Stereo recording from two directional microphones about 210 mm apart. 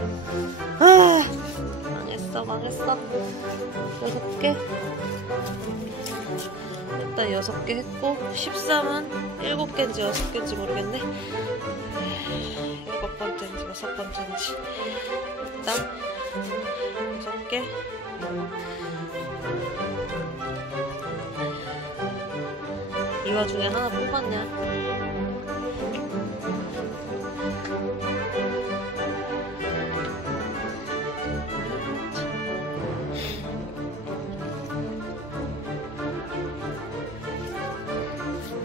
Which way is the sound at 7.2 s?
40° right (ahead or behind).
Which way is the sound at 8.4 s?
30° right (ahead or behind).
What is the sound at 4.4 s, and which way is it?
Speech, 40° right (ahead or behind).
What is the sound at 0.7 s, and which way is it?
Music, 40° right (ahead or behind).